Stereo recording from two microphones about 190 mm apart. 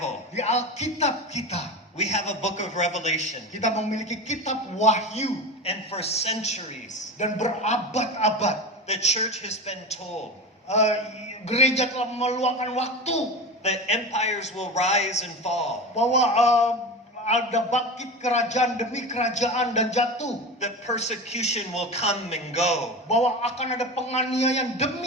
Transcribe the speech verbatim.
Di Alkitab kita. We have a book of Revelation. Kita memiliki kitab Wahyu. And for centuries, dan berabad-abad, the church has been told, uh, gereja telah meluangkan waktu, that empires will rise and fall. Bahwa uh, ada bangkit kerajaan demi kerajaan dan jatuh. That persecution will come and go. Bahwa akan ada penganiayaan demi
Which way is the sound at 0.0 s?
35° left (ahead or behind).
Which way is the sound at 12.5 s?
35° left (ahead or behind).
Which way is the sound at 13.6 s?
35° left (ahead or behind).